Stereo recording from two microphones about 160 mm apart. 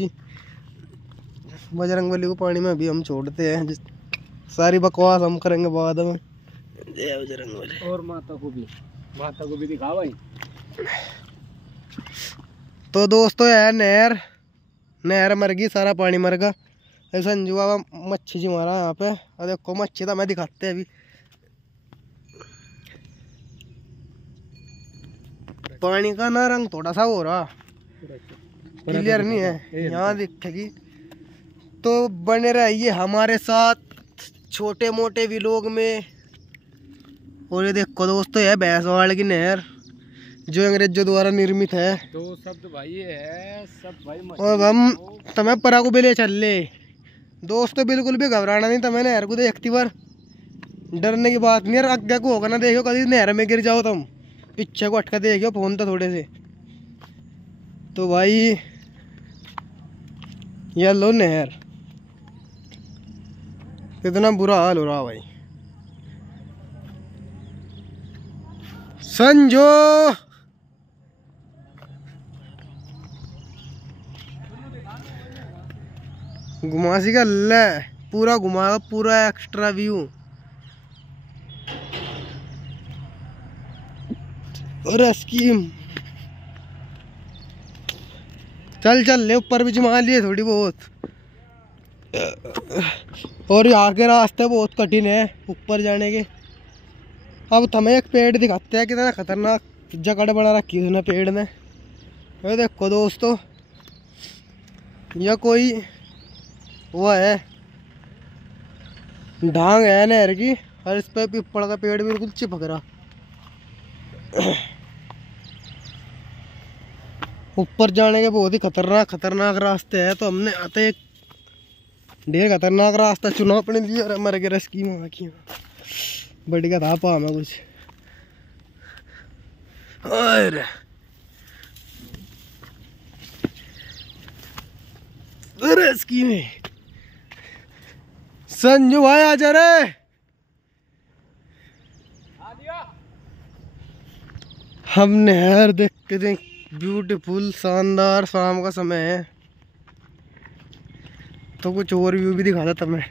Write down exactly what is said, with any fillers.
बजरंगबली को पानी में अभी हम छोड़ते हैं, सारी बकवास हम करेंगे बाद में। जय बजरंगबली। और माता को भी माता को भी दिखा भाई। तो दोस्तों है नहर नहर मर गई, सारा पानी मर गया। संजू बाबा मच्छी जी मारा यहाँ पे, और देखो मच्छी था मैं दिखाते हैं अभी। पानी का ना रंग थोड़ा सा हो रहा, क्लियर नहीं है, यहाँ दिखेगी। तो बने रहिए हमारे साथ छोटे मोटे व्लॉग में। और ये देखो दोस्तों है भैंसवाड़ की नहर जो अंग्रेजों द्वारा निर्मित है। तो सब तो भाई है सब भाई। और हम तुम्हें परा को भी ले चल ले दोस्तों, बिल्कुल भी घबराना नहीं। तुम्हें नहर को देखती बार डरने की बात नहीं है। आगे को होगा ना देखो कभी नहर में गिर जाओ तुम, पीछे को अटका देखियो फोन तो थोड़े से। तो भाई ये लो नहर, कितना बुरा हाल हो रहा भाई। संजो घुमासी का ले पूरा घुमाएगा, पूरा एक्स्ट्रा व्यू। और स्कीम चल चल ले ऊपर भी जमा लिए थोड़ी बहुत। और यहाँ के रास्ते बहुत कठिन है ऊपर जाने के। अब तुम्हें एक पेड़ दिखाते हैं, कितना खतरनाक जगह बना रखी उसने पेड़ ने। ये देखो दोस्तों यह कोई वो है ढांग है नहर की, और इस पे पीपल का पेड़ बिल्कुल चिपक रहा। ऊपर जाने के बहुत ही खतरनाक खतरनाक रास्ते हैं। तो हमने आते एक ढेर खतरनाक रास्ता चुना अपने लिए, और मर गए रस्की माँ की बढ़िया था पा मैं कुछ। और रस्की में संजू भाई आ जा रे। हम नहर देखते थे, ब्यूटीफुल शानदार शाम का समय है। तो कुछ और व्यू भी दिखा था तुम्हें।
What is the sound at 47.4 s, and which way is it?
A man's voice, 20° left (ahead or behind).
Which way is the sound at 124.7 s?
75° left (ahead or behind).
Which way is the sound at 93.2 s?
55° left (ahead or behind).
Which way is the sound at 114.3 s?
40° left (ahead or behind).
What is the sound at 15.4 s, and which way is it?
Speech, 50° right (ahead or behind).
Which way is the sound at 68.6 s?
Centre (ahead or behind).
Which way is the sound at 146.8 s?
10° left (ahead or behind).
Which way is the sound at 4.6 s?
40° left (ahead or behind).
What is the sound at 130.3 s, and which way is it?
Speech, 5° left (ahead or behind).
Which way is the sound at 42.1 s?
85° left.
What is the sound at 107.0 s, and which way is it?
Speech, 25° left (ahead or behind).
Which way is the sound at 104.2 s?
30° left (ahead or behind).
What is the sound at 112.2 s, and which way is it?
Speech, 25° left (ahead or behind).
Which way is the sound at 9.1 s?
35° right (ahead or behind).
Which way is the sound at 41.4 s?
20° left (ahead or behind).